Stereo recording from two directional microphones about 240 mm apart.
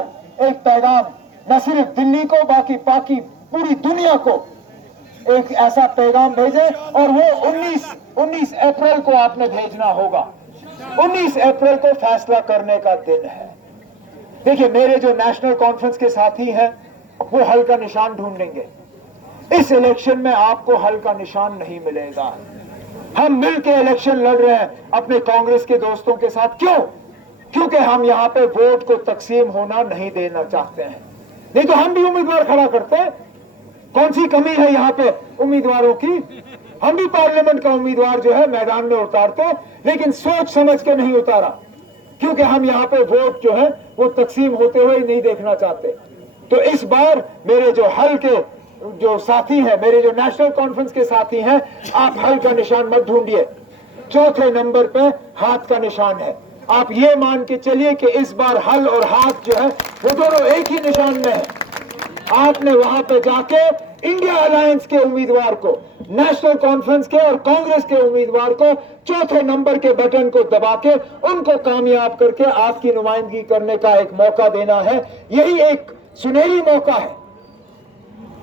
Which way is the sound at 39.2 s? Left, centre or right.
Right.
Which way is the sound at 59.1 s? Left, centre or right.
Right.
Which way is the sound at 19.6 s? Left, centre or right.
Right.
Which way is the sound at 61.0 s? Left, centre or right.
Right.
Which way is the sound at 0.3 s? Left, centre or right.
Right.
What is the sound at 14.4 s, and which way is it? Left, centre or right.
Speech, right.